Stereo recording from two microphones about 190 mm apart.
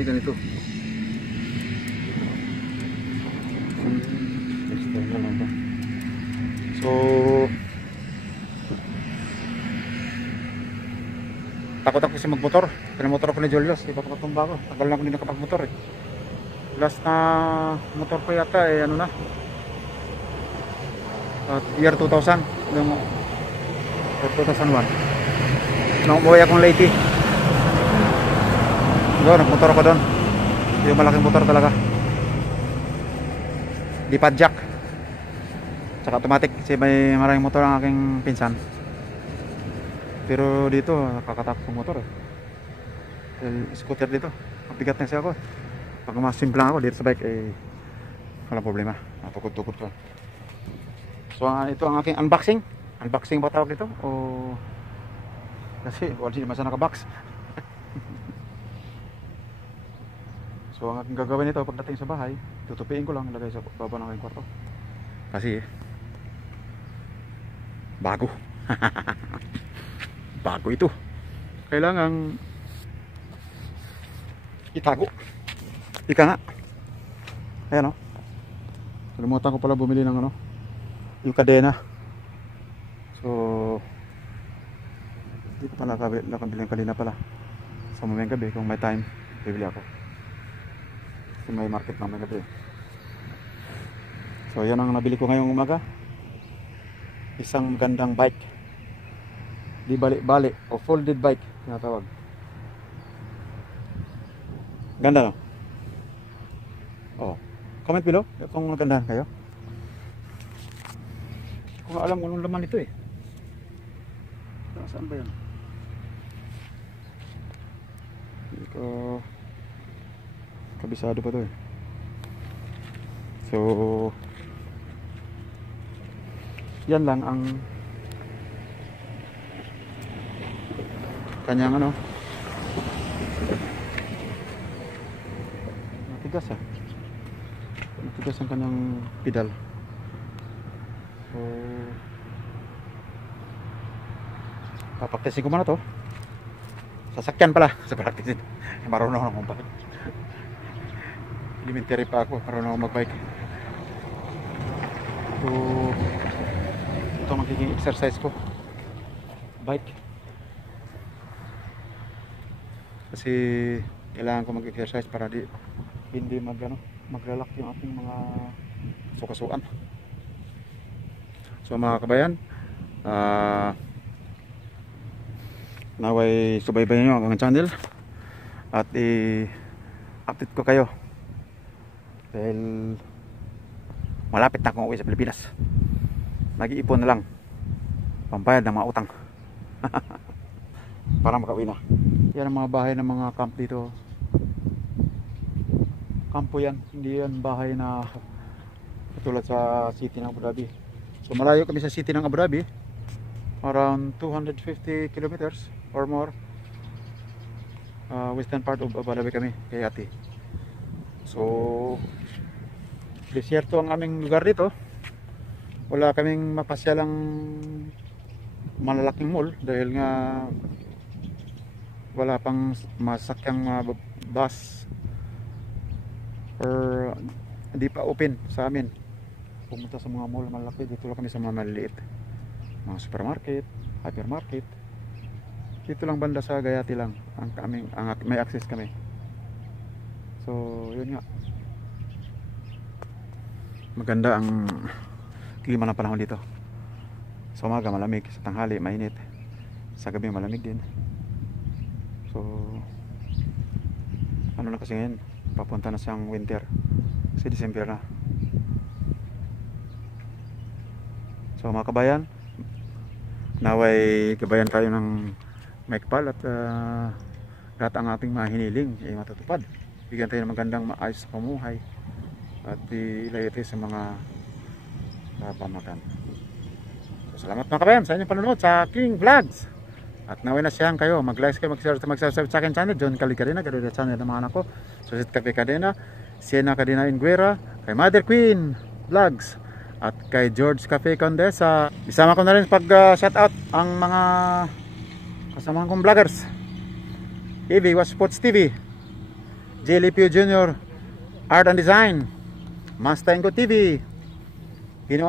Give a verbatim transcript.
Ganito. External lang ba? So takot ako kasi magmotor. Pinamotor ako ni Julius, di pa pakatumba ako. Tagal na ako hindi nakapagmotor eh. Last na motor ko yata eh ano na uh, year two thousand yung two thousand one nung umuwi akong Leyte doon, nagmotor ako doon yung malaking motor talaga di padjak tsaka automatic kasi may maraming motor ang aking pinsan pero dito nakakatakot motor eh scooter dito mabigat na siya ako pag masimplang ako dito sa bike eh walang problema natukod-tukod ko so uh, ito ang aking unboxing unboxing ba tawag dito o kasi wala hindi masa nakabox so ang aking gagawin nito pagdating sa bahay tutupiin ko lang ilagay sa baba ng aking kwarto kasi bago bago ito kailangan itago ika nga ayan o kalimutan ko pala bumili ng ano yung kadena so hindi ko pala nakabili ng kanina pala sa mamayang gabi kung may time bibili ako kasi may market na mamayang gabi so yan ang nabili ko ngayong umaga isang magandang bike di balik-balik o folded bike tinatawag ganda no oh, comment below kung nagandahan kayo kung alam kung anong laman ito eh saan ba yan hindi ko kabisado pa to eh so yan lang ang kanyang ano matigas ah matigas ang kanyang pedal so papaktisin ko muna to sasakyan pala sa praktisin marunong ako mag-bike elementary pa ako marunong ako mag-bike so ito magiging exercise ko bike Kasi kailangan ko mag-exercise para di hindi mag ano, maglalak yung ating mga sukasuan. So mga kabayan, uh, naway subaybayan nyo ang channel at i-update ko kayo dahil malapit na akong uwi sa Pilipinas. Nag-iipon na lang pambayad ng mga utang para makauwi na. Yan ang mga bahay ng mga camp dito. Kampo yan, hindi yan bahay na katulad sa city ng Abu Dhabi. So malayo kami sa city ng Abu Dhabi, around two hundred fifty kilometers or more. uh, Western part of Abu Dhabi kami, Kayati. So desierto ang aming lugar dito. Wala kaming mapasyalang malalaking mall dahil nga wala pang masakyang uh, bus or hindi pa open sa amin pumunta sa mga mall malaki. Dito lang kami sa mga maliliit, mga supermarket, hypermarket. Dito lang banda sa Gayati lang ang kaming ang, may access kami. So yun nga, maganda ang klima ng panahon dito. Sa umaga malamig, sa tanghali mainit, sa gabi malamig din. So ano na kasi ngayon, papunta na siyang winter kasi December na. So mga kabayan, naway kabayan tayo ng Maikpal at uh, lahat ang ating mga hiniling ay matutupad. Bigyan tayo ng magandang maayos sa pamuhay at ilayo tayo sa mga kapamakan. So salamat mga kabayan sa inyong panonood sa King Vlogs. At naway na siyang kayo, mag-like kayo, mag-share, mag-subscribe sa akin channel, John Cali Cadena, kadena channel ng mga anak ko, Susit Cafe Cadena, Siena Cadena Inguera, kay Mother Queen Vlogs, at kay George Cafe Condesa. Isama ko na rin pag uh, shout out ang mga kasamahan kong vloggers, T V, Watch Sports T V, J. Lipio Junior Art and Design, Mustang T V, Pino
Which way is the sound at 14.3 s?
20° left (ahead or behind).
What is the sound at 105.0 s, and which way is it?
A man's voice, 30° left (ahead or behind).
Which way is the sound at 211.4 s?
Centre (ahead or behind).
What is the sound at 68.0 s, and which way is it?
Speech, 10° left (ahead or behind).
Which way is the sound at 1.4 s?
50° right (ahead or behind).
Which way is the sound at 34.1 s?
Centre (ahead or behind).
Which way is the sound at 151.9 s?
Centre (ahead or behind).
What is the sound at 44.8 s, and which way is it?
Speech, 5° left (ahead or behind).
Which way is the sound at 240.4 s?
15° left (ahead or behind).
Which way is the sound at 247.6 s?
Centre (ahead or behind).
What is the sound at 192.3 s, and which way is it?
Speech, 25° right (ahead or behind).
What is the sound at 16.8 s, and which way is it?
Speech, 10° left (ahead or behind).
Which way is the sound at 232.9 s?
5° left (ahead or behind).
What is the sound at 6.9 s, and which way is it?
Speech, 25° left (ahead or behind).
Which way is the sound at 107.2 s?
25° left (ahead or behind).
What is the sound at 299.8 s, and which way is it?
Speech, 15° left (ahead or behind).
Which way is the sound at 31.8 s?
45° left (ahead or behind).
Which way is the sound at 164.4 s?
5° left (ahead or behind).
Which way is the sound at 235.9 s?
10° left (ahead or behind).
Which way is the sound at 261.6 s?
5° left (ahead or behind).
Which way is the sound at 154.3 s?
40° left (ahead or behind).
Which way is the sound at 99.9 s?
25° left (ahead or behind).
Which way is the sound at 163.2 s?
5° left (ahead or behind).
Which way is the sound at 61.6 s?
15° right (ahead or behind).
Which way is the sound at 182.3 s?
Centre (ahead or behind).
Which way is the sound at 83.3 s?
10° left (ahead or behind).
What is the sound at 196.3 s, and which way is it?
Speech, 30° right (ahead or behind).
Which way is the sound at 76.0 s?
5° right (ahead or behind).